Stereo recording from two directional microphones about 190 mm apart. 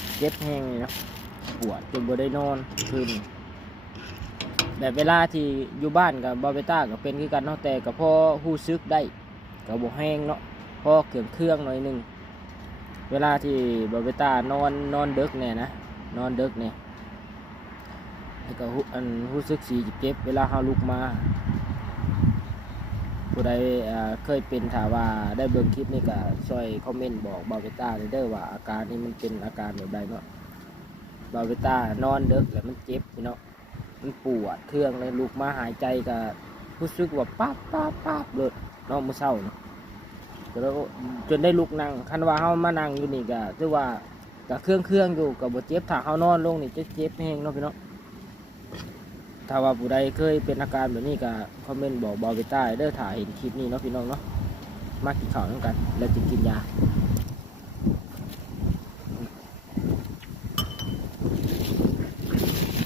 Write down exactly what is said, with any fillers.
เจ็บแห้งเนาะปวดจนบ่ได้นอนคืนแบบเวลาที่อยู่บ้านกับบาเบต้าก็เป็นคือกันเนาะแต่ก็พอฮู้ซึกได้ก็บ่แห้งเนาะพอเครื่องเครื่องหน่อยนึงเวลาที่บาเบต้านอนนอนดึกเนี่ยนะนอนดึกเนี่ยแล้วก็อันรู้สึกสีเจ็บเวลาเฮาลุกมาผู้ใดเคยเป็นถ้าว่าได้เบิ่งคลิปนี้ก็ช่วยคอมเมนต์บอกบาเบต้าเลยเด้อว่าอาการนี้มันเป็นอาการแบบใดเนาะบาเบต้านอนดึกแล้วมันเจ็บเนาะมันปวดเครื่องเลยลุกมาหายใจก็รู้สึกว่าปั๊บปั๊บปั๊บเลยเนาะมื้อเช้าเนาะแล้วจนได้ลุกนั่งคันว่าเฮามานั่งอยู่นี่ก็ถือว่าก็เครื่องเครื่องอยู่ก็บ่เจ็บถ้าเฮานอนลงนี่จะเจ็บแฮงเนาะพี่เนาะถ้าว่าผู้ใดเคยเป็นอาการแบบนี้ก็คอมเมนต์บอกบาเบต้าเด้อถ้าเห็นคลิปนี้เนาะพี่น้องเนาะมากินข้าวนำกันแล้วจะกินยา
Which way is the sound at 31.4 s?
5° right (ahead or behind).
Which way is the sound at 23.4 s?
5° right (ahead or behind).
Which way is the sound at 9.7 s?
5° right (ahead or behind).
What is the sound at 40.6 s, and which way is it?
Speech, 10° right (ahead or behind).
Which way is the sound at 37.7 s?
15° right (ahead or behind).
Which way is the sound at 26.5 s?
5° right (ahead or behind).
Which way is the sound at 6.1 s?
10° right (ahead or behind).